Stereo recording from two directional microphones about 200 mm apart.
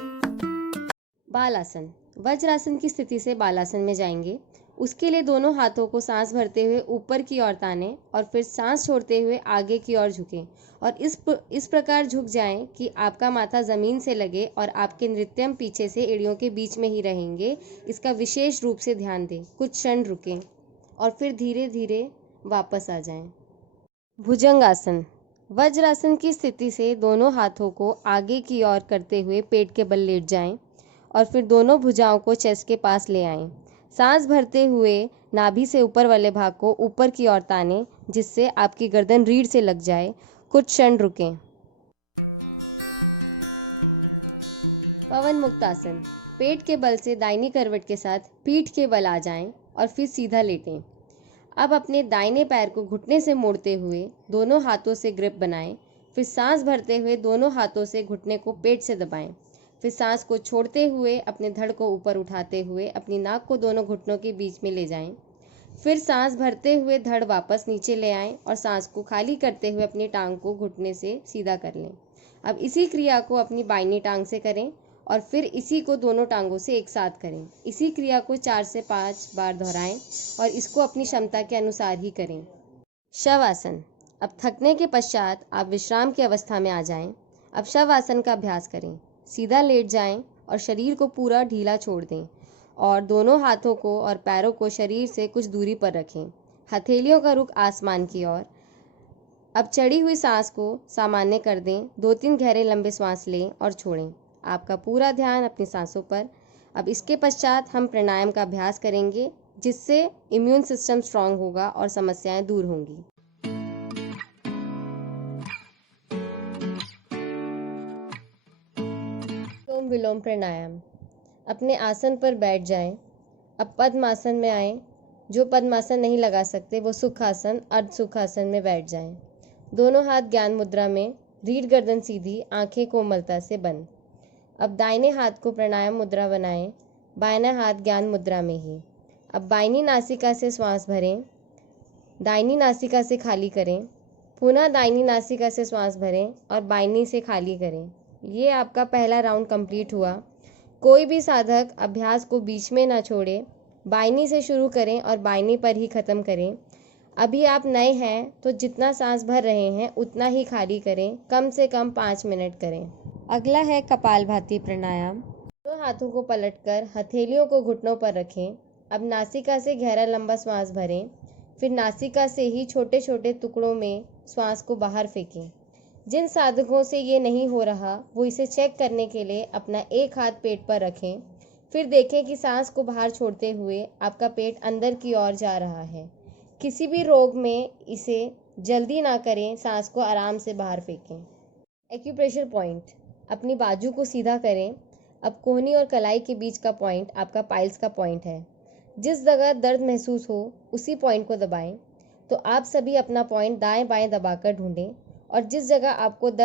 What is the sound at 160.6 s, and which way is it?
A woman's voice, 55° right (ahead or behind).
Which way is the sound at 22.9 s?
50° right (ahead or behind).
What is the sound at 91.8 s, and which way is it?
A woman's voice, 50° right (ahead or behind).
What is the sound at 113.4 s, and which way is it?
Music, centre (ahead or behind).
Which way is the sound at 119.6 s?
50° right (ahead or behind).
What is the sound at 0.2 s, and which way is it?
Music, centre (ahead or behind).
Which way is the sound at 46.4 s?
55° right (ahead or behind).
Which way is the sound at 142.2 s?
50° right (ahead or behind).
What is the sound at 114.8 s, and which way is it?
Music, centre (ahead or behind).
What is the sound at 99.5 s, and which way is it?
A woman's voice, 50° right (ahead or behind).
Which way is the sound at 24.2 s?
60° right (ahead or behind).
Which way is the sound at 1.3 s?
55° right (ahead or behind).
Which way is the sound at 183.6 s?
45° right (ahead or behind).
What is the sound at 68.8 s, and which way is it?
A woman's voice, 55° right (ahead or behind).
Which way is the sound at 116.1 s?
Centre (ahead or behind).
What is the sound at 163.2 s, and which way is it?
A woman's voice, 40° right (ahead or behind).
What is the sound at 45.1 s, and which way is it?
Speech, 50° right (ahead or behind).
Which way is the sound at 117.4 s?
Centre (ahead or behind).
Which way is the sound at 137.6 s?
55° right (ahead or behind).